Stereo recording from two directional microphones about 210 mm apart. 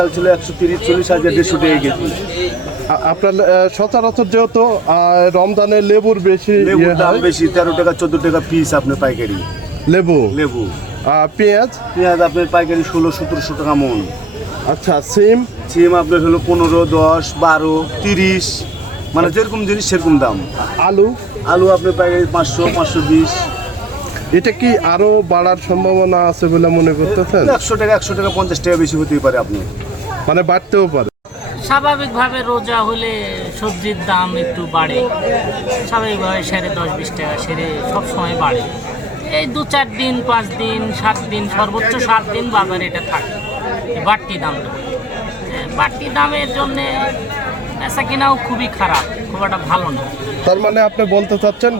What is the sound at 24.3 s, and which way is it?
Speech, 50° right (ahead or behind).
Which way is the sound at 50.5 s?
50° right (ahead or behind).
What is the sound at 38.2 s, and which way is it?
Speech, centre (ahead or behind).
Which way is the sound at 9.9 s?
50° right (ahead or behind).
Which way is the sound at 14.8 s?
55° right (ahead or behind).